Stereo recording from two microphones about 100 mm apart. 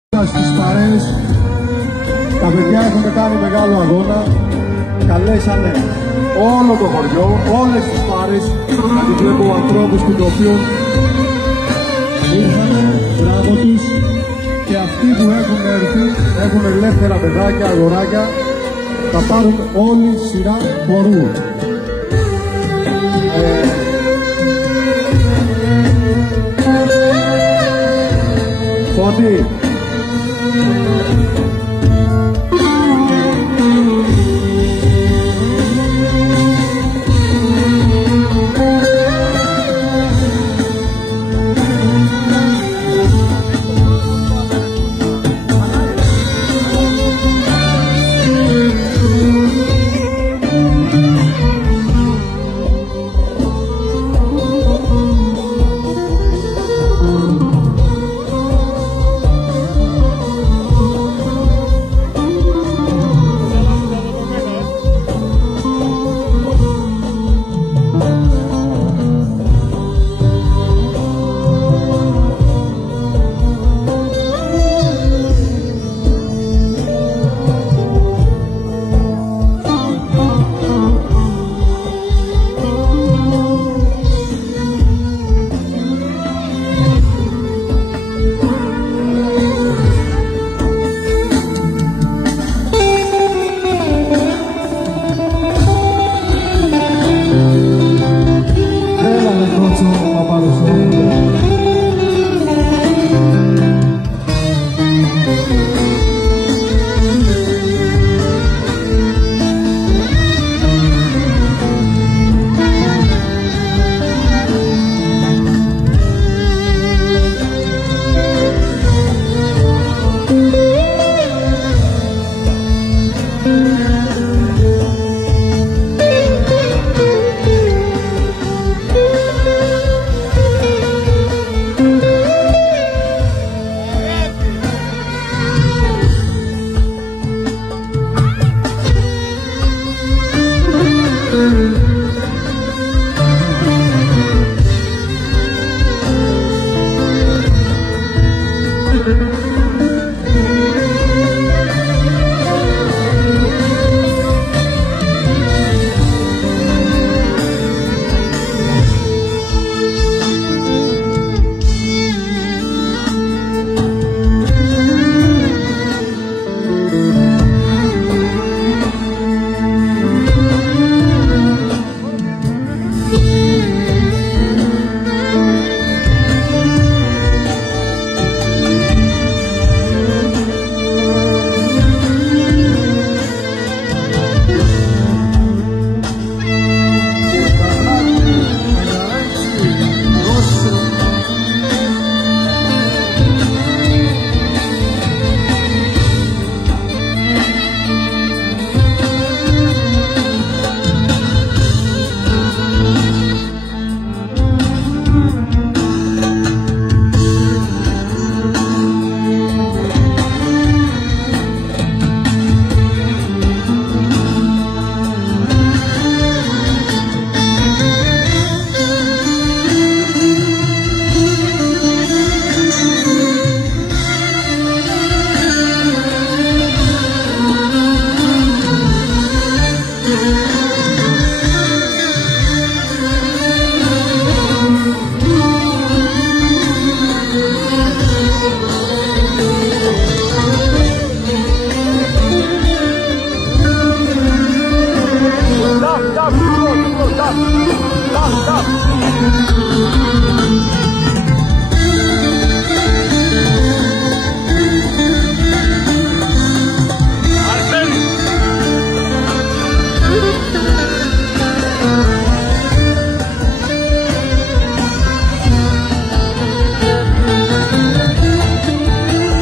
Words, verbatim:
Στις παρέες, τα παιδιά έχουν κάνει μεγάλο αγώνα. Καλέσανε όλο το χωριό, όλες τις παρέες, γιατί βλέπω ανθρώπους του τοπίου ήρθανε, μπράβο τους, και αυτοί που έχουν έρθει έχουν ελεύθερα παιδάκια, αγοράκια, θα πάρουν όλη σειρά χορού. Ε, Φώτη,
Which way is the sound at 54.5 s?
90° right.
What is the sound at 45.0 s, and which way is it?
Music, 50° right (ahead or behind).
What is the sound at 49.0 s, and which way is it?
Music, 75° right (ahead or behind).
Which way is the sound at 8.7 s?
20° right (ahead or behind).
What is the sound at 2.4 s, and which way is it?
Speech, 35° right (ahead or behind).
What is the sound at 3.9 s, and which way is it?
Speech, 50° right (ahead or behind).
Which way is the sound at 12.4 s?
85° right.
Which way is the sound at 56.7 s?
80° right.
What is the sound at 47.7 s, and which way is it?
Music, 55° right (ahead or behind).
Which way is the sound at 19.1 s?
45° right (ahead or behind).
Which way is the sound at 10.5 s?
70° right (ahead or behind).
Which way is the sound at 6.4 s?
35° right (ahead or behind).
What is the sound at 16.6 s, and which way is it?
Speech, 20° right (ahead or behind).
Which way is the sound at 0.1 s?
45° right (ahead or behind).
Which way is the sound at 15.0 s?
50° right (ahead or behind).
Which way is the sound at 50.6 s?
90° right.